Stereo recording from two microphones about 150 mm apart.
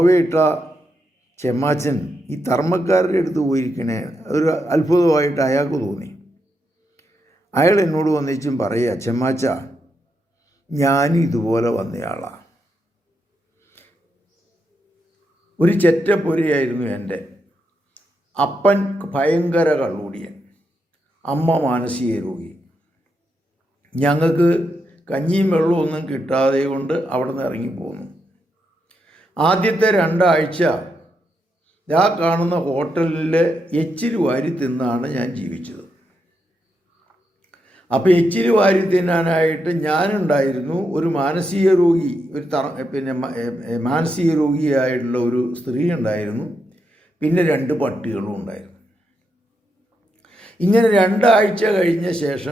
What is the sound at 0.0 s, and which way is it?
A man's voice, 20° left (ahead or behind).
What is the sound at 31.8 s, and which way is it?
A man's voice, 5° left (ahead or behind).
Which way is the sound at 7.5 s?
20° left (ahead or behind).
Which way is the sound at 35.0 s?
10° left (ahead or behind).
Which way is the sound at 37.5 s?
5° left (ahead or behind).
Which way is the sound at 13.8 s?
15° left (ahead or behind).